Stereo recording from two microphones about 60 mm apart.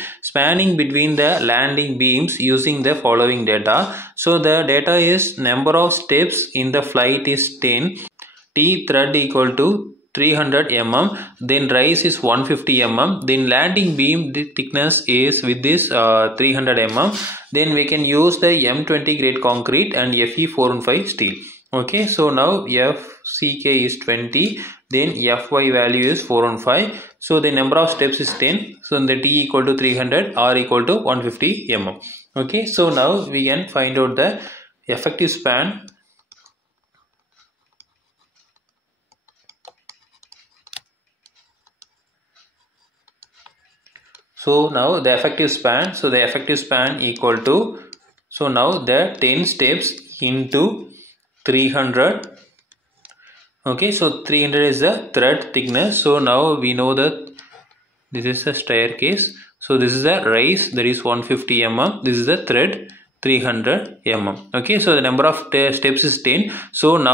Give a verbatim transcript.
spanning between the landing beams using the following data. So the data is number of steps in the flight is ten, T thread equal to three hundred millimeters, then rise is one hundred fifty millimeters, then landing beam thickness is with this uh, three hundred millimeters, then we can use the M twenty grade concrete and F E four fifteen steel. Okay, so now F C K is twenty, then F Y value is four fifteen, so the number of steps is ten, so the T equal to three hundred, R equal to one hundred fifty millimeters. Okay, so now we can find out the effective span. So now the effective span, so the effective span equal to, so now the ten steps into three hundred. Okay, so three hundred is the thread thickness. So now we know that this is a staircase. So this is the rise, that is one hundred fifty millimeters. This is the thread, three hundred millimeters. Okay, so the number of steps is ten. So now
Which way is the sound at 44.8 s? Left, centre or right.
Right.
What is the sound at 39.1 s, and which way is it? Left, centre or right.
Tick-tock, right.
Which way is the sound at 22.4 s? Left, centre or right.
Right.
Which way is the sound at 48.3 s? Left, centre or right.
Right.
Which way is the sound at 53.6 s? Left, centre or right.
Right.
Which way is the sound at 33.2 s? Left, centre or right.
Right.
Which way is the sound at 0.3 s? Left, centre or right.
Right.